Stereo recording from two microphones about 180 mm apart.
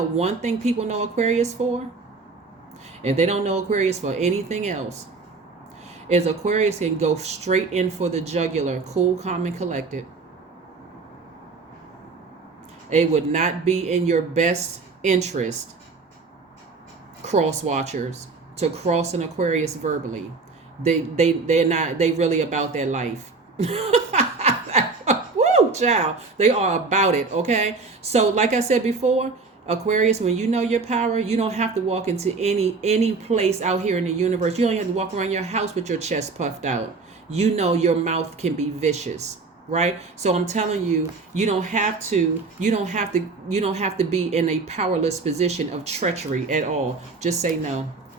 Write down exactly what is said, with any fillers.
One thing people know Aquarius for, if they don't know Aquarius for anything else, is Aquarius can go straight in for the jugular, cool, calm, and collected. It would not be in your best interest, cross watchers, to cross an Aquarius verbally. They they they're not they really about their life. Woo, child. They are about it, okay? So like I said before, Aquarius, when you know your power, you don't have to walk into any any place out here in the universe. You don't have to walk around your house with your chest puffed out. You know your mouth can be vicious, right? So I'm telling you, you don't have to, you don't have to, you don't have to be in a powerless position of treachery at all. Just say no.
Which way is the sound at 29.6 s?
40° right (ahead or behind).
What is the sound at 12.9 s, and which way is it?
Speech, 40° right (ahead or behind).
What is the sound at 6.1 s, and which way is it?
Speech, 35° right (ahead or behind).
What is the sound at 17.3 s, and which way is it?
Speech, 40° right (ahead or behind).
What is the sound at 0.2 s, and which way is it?
Speech, 40° right (ahead or behind).